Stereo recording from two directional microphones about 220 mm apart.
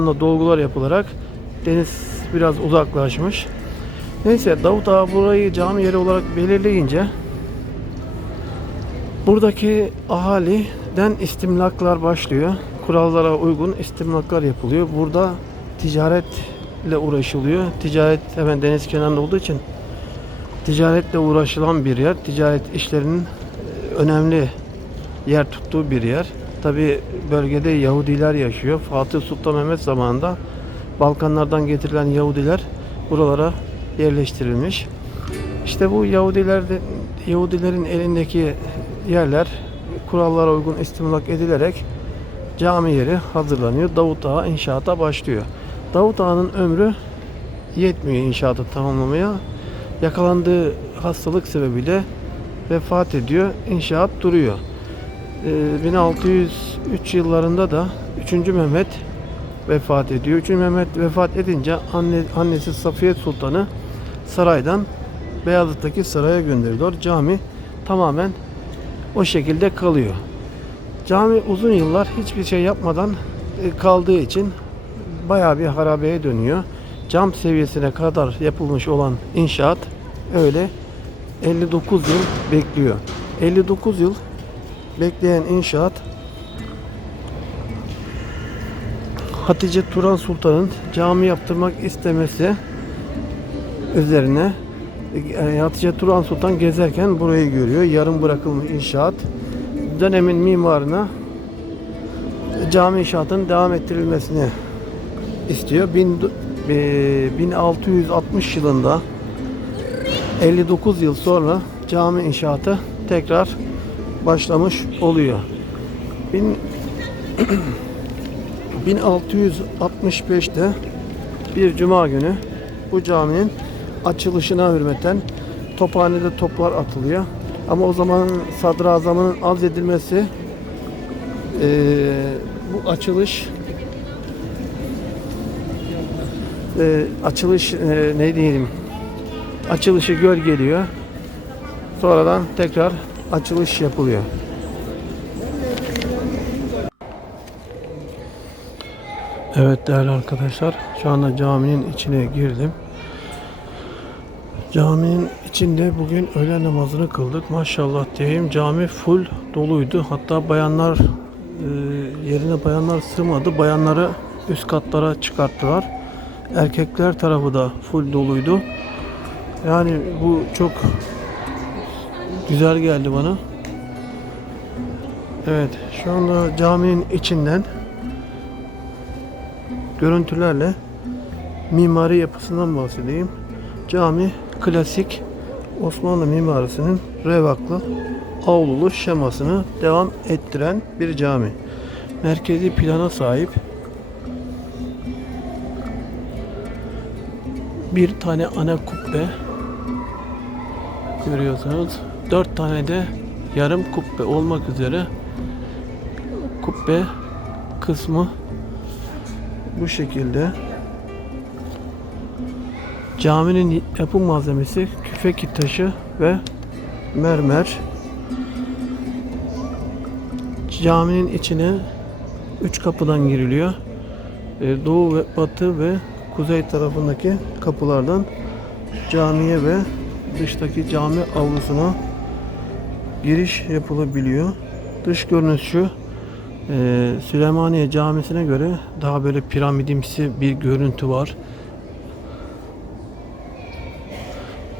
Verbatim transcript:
dolgular yapılarak deniz biraz uzaklaşmış. Neyse, Davut Ağa burayı cami yeri olarak belirleyince buradaki ahaliden istimlaklar başlıyor. Kurallara uygun istimlaklar yapılıyor. Burada ticaretle uğraşılıyor. Ticaret hemen deniz kenarında olduğu için ticaretle uğraşılan bir yer. Ticaret işlerinin önemli yer tuttuğu bir yer. Tabi bölgede Yahudiler yaşıyor. Fatih Sultan Mehmet zamanında Balkanlardan getirilen Yahudiler buralara yerleştirilmiş. İşte bu Yahudiler de, Yahudilerin elindeki yerler kurallara uygun istimlak edilerek cami yeri hazırlanıyor. Davut Ağa inşaata başlıyor. Davut Ağa'nın ömrü yetmiyor inşaatı tamamlamaya. Yakalandığı hastalık sebebiyle vefat ediyor. İnşaat duruyor. bin altı yüz üç yıllarında da üçüncü Mehmet vefat ediyor. üçüncü Mehmet vefat edince anne, annesi Safiye Sultan'ı saraydan Beyazıt'taki saraya gönderiyor. Cami tamamen o şekilde kalıyor. Cami uzun yıllar hiçbir şey yapmadan kaldığı için bayağı bir harabeye dönüyor. Cam seviyesine kadar yapılmış olan inşaat öyle elli dokuz yıl bekliyor. elli dokuz yıl bekleyen inşaat Hatice Turan Sultan'ın cami yaptırmak istemesi üzerine Hatice Turan Sultan gezerken burayı görüyor. Yarım bırakılmış inşaat. Dönemin mimarına cami inşaatının devam ettirilmesini istiyor. bin altı yüz altmış yılında elli dokuz yıl sonra cami inşaatı tekrar başlamış oluyor. bin altı yüz altmış beşte bir cuma günü bu caminin açılışına hürmeten Tophane'de toplar atılıyor. Ama o zaman sadrazamının azledilmesi e, bu açılış e, açılış e, ne diyelim açılışı gölgeliyor. Sonradan tekrar açılış yapılıyor. Evet değerli arkadaşlar, şu anda caminin içine girdim. Caminin içinde bugün öğlen namazını kıldık. Maşallah diyeyim, cami full doluydu. Hatta bayanlar e, yerine bayanlar sığmadı. Bayanları üst katlara çıkarttılar. Erkekler tarafı da full doluydu. Yani bu çok güzel geldi bana. Evet, şu anda caminin içinden görüntülerle mimari yapısından bahsedeyim. Cami klasik Osmanlı mimarisinin revaklı avlulu şemasını devam ettiren bir cami. Merkezi plana sahip. Bir tane ana kubbe görüyorsunuz. Dört tane de yarım kubbe olmak üzere kubbe kısmı bu şekilde. Caminin yapım malzemesi küfeki taşı ve mermer. Caminin içine üç kapıdan giriliyor. Doğu ve batı ve kuzey tarafındaki kapılardan camiye ve dıştaki cami avlusuna giriş yapılabiliyor. Dış görünüşü e, Süleymaniye Camisi'ne göre daha böyle piramidimsi bir görüntü var.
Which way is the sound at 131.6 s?
20° left (ahead or behind).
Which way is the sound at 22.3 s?
5° left (ahead or behind).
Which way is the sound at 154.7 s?
15° right (ahead or behind).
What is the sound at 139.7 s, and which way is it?
Speech, 5° left (ahead or behind).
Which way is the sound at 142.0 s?
5° left (ahead or behind).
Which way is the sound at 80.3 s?
15° left (ahead or behind).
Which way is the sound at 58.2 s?
5° right (ahead or behind).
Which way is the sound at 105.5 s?
20° left (ahead or behind).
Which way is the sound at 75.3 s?
10° left (ahead or behind).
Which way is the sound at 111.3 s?
15° left (ahead or behind).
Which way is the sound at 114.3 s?
20° left (ahead or behind).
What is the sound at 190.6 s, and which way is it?
Speech, centre (ahead or behind).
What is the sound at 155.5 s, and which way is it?
Speech, 15° left (ahead or behind).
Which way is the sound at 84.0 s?
20° left (ahead or behind).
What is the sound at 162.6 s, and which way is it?
Speech, 15° right (ahead or behind).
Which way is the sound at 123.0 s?
20° left (ahead or behind).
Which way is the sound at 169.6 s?
10° left (ahead or behind).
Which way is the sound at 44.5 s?
5° right (ahead or behind).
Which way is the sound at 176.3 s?
20° left (ahead or behind).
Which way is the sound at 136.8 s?
10° left (ahead or behind).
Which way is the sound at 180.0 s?
5° left (ahead or behind).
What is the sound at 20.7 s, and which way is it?
A man's voice, 5° left (ahead or behind).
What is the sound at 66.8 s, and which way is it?
Speech, 25° left (ahead or behind).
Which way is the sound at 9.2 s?
10° left (ahead or behind).